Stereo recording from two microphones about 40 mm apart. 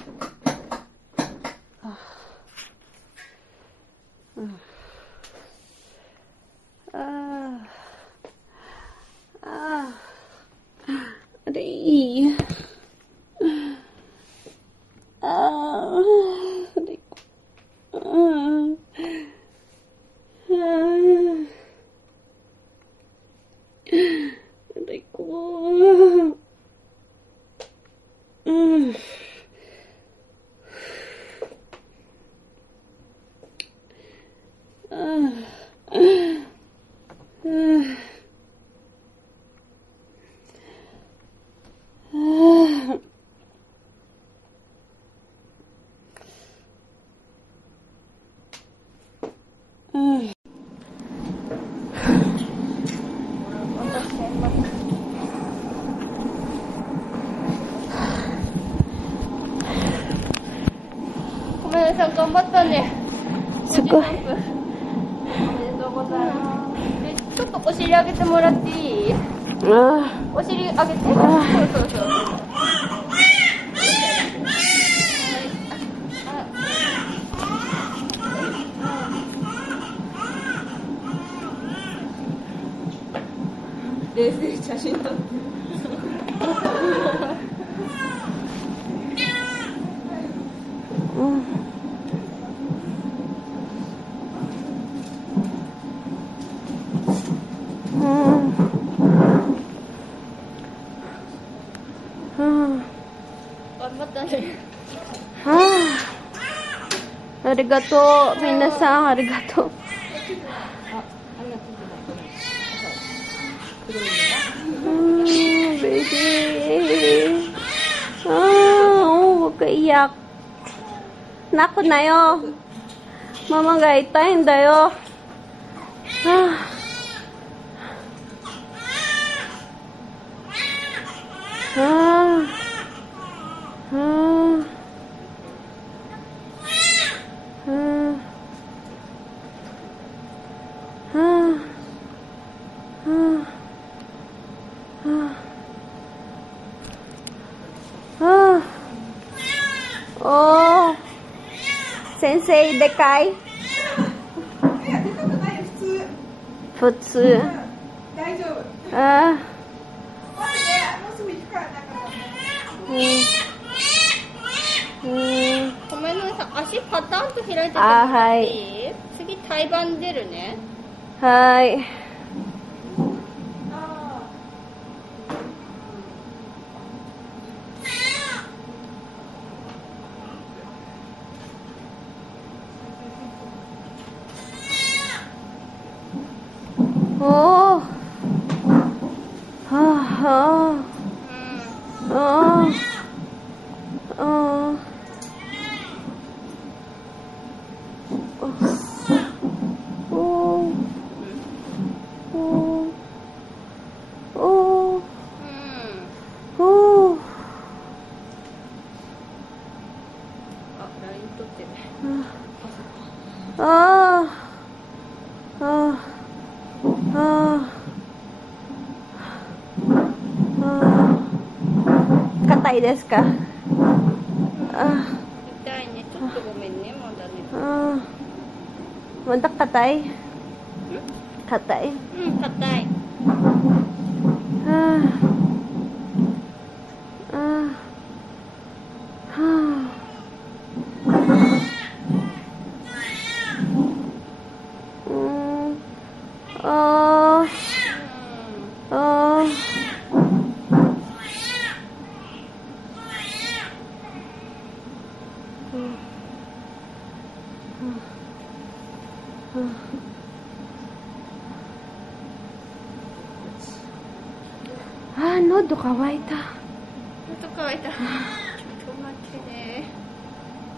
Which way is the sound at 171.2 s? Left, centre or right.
Centre.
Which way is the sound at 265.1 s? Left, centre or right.
Centre.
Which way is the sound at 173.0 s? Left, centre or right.
Left.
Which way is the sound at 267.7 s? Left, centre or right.
Centre.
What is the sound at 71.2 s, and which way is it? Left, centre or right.
Speech, centre.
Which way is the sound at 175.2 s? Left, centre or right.
Centre.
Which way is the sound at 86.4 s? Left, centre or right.
Centre.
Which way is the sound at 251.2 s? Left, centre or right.
Centre.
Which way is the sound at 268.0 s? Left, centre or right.
Centre.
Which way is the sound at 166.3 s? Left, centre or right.
Left.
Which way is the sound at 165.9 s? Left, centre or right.
Centre.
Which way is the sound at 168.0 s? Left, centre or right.
Centre.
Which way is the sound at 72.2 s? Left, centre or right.
Centre.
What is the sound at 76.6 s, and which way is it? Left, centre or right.
Baby cry, centre.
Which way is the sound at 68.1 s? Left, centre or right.
Centre.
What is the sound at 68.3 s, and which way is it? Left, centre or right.
Speech, centre.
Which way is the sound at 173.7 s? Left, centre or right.
Centre.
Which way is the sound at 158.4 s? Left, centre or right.
Centre.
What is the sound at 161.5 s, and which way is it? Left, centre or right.
Children playing, centre.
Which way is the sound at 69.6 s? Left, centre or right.
Centre.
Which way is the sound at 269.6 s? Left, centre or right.
Left.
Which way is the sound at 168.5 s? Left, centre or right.
Left.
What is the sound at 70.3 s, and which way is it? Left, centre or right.
A woman's voice, centre.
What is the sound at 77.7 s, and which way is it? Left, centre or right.
Music, centre.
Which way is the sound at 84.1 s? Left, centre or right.
Centre.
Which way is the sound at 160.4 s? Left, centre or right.
Centre.